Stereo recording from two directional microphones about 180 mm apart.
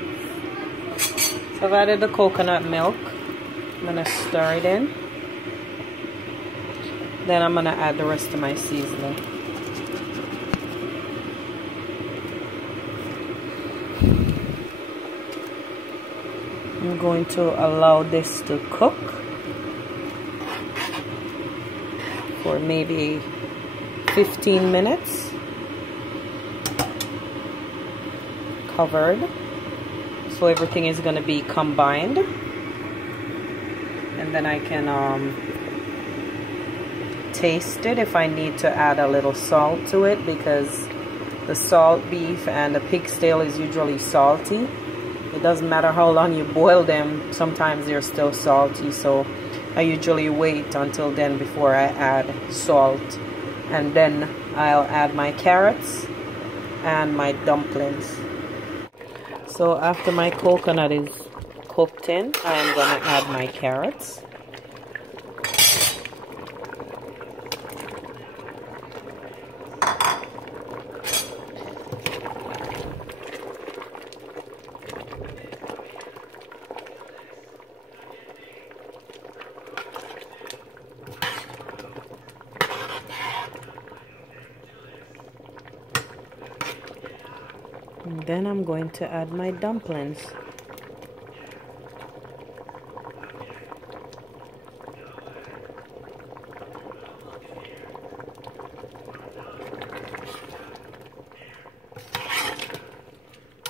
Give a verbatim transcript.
So I've added the coconut milk. I'm gonna stir it in. Then I'm gonna add the rest of my seasoning. I'm going to allow this to cook for maybe fifteen minutes. Covered. So everything is going to be combined. And then I can um, taste it if I need to add a little salt to it, because the salt beef and the pig's tail is usually salty. It doesn't matter how long you boil them, sometimes they're still salty, so I usually wait until then before I add salt. And then I'll add my carrots and my dumplings. So after my coconut is cooked in, I'm going to add my carrots. And then I'm going to add my dumplings.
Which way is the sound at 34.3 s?
5° right (ahead or behind).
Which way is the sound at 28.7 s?
20° left (ahead or behind).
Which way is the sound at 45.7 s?
15° left (ahead or behind).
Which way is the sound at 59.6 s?
10° right (ahead or behind).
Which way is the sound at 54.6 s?
Centre (ahead or behind).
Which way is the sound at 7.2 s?
5° left (ahead or behind).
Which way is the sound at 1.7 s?
5° right (ahead or behind).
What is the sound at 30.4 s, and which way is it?
A woman's voice, 10° left (ahead or behind).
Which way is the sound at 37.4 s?
Centre (ahead or behind).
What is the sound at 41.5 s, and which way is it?
A man's voice, 5° left (ahead or behind).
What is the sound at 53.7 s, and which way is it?
A man's voice, 10° left (ahead or behind).